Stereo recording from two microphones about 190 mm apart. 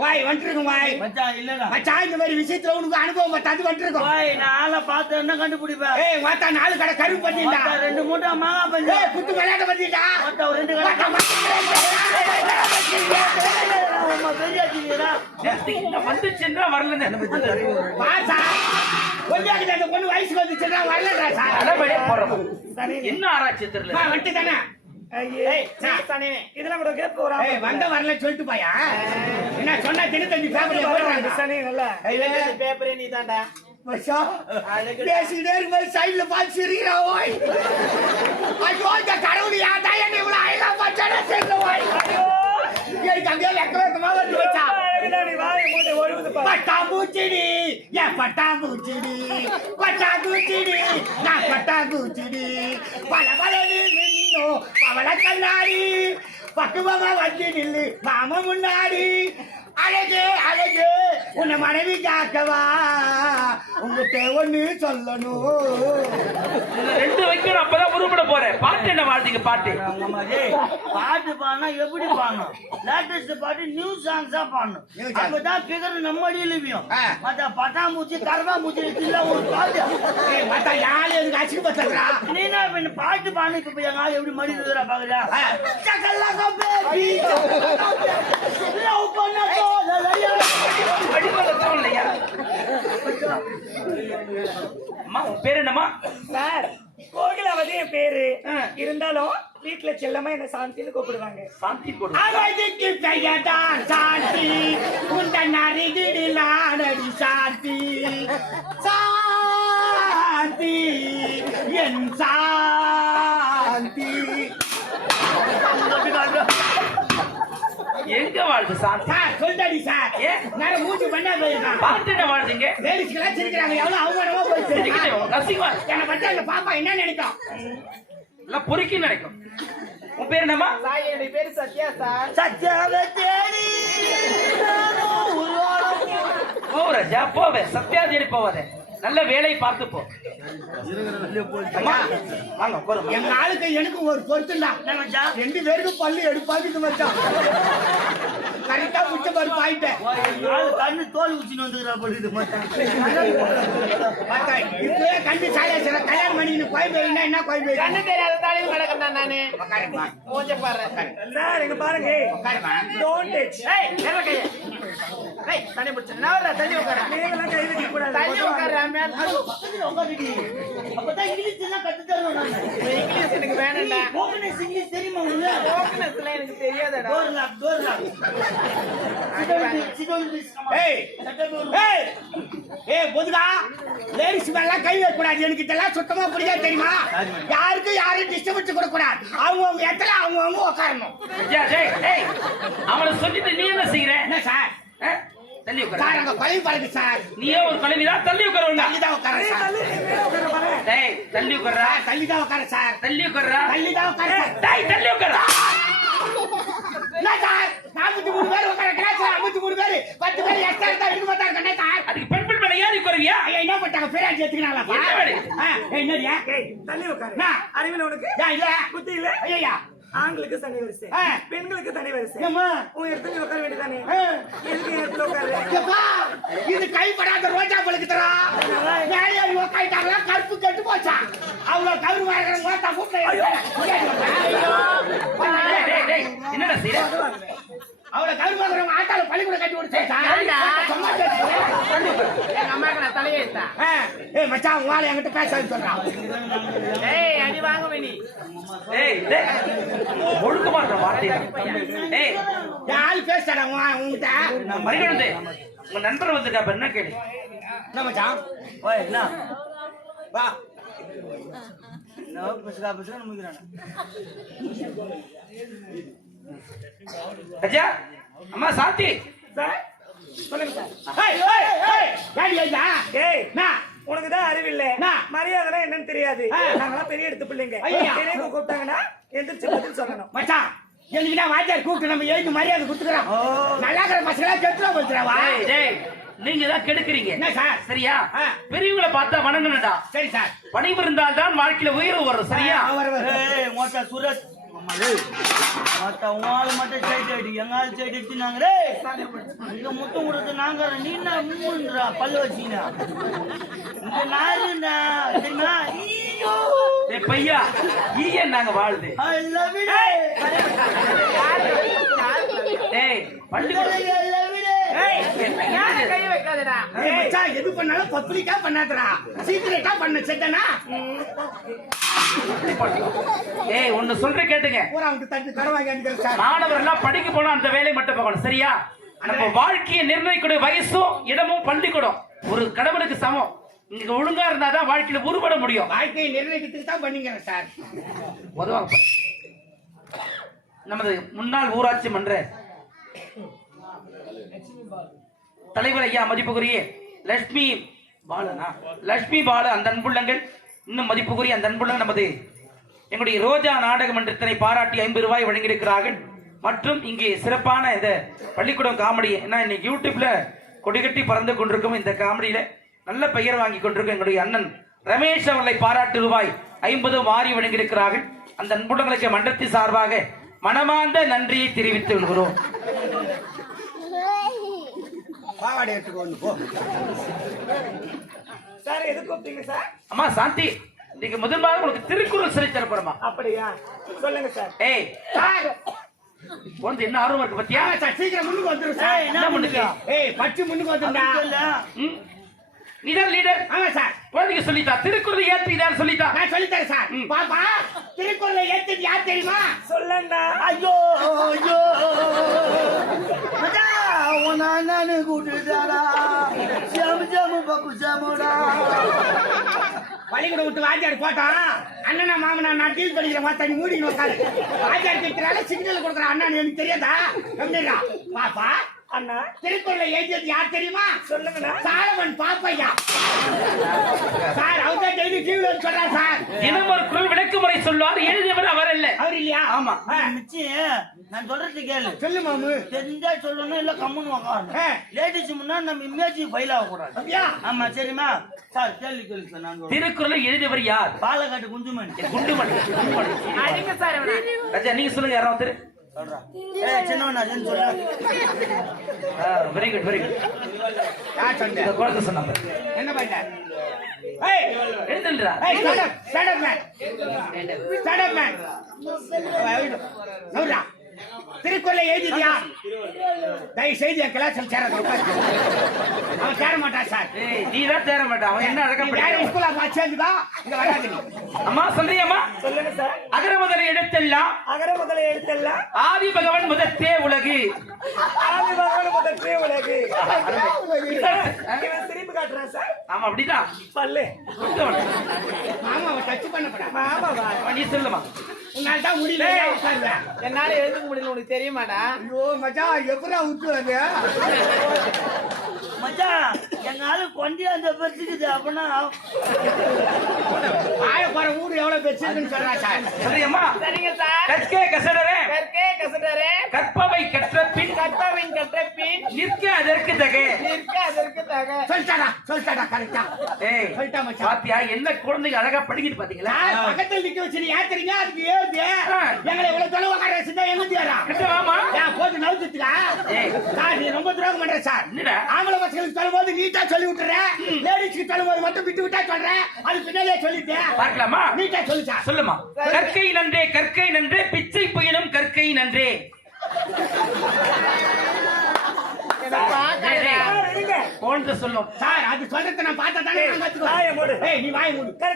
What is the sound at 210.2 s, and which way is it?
A man's voice, 15° left (ahead or behind).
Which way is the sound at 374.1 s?
20° left (ahead or behind).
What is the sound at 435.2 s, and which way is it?
A man's voice, 15° right (ahead or behind).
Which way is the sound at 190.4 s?
20° left (ahead or behind).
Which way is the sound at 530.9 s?
5° left (ahead or behind).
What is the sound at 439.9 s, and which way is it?
A man's voice, 5° left (ahead or behind).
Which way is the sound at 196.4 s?
20° left (ahead or behind).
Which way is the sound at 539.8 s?
5° right (ahead or behind).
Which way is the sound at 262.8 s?
10° right (ahead or behind).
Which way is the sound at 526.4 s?
15° left (ahead or behind).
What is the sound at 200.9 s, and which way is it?
A man's voice, 5° left (ahead or behind).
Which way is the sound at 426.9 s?
10° left (ahead or behind).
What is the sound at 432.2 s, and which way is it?
A man's voice, 15° left (ahead or behind).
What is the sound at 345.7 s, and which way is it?
A man's voice, 10° left (ahead or behind).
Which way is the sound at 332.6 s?
10° left (ahead or behind).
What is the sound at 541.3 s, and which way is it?
A woman's voice, 5° left (ahead or behind).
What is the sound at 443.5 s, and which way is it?
A man's voice, 10° right (ahead or behind).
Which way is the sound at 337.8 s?
20° right (ahead or behind).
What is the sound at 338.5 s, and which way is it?
A man's voice, 10° left (ahead or behind).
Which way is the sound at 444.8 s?
5° left (ahead or behind).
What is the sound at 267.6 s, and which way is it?
Speech, 5° left (ahead or behind).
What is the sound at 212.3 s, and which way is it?
Speech, 10° left (ahead or behind).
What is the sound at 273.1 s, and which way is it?
Speech, 15° left (ahead or behind).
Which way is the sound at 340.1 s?
25° left (ahead or behind).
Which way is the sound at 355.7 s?
5° left (ahead or behind).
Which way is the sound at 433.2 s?
10° right (ahead or behind).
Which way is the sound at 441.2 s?
10° right (ahead or behind).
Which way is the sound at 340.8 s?
5° left (ahead or behind).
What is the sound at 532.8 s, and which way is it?
A woman's voice, 5° left (ahead or behind).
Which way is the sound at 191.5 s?
5° left (ahead or behind).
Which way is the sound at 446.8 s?
15° right (ahead or behind).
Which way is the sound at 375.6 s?
20° left (ahead or behind).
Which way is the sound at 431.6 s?
10° right (ahead or behind).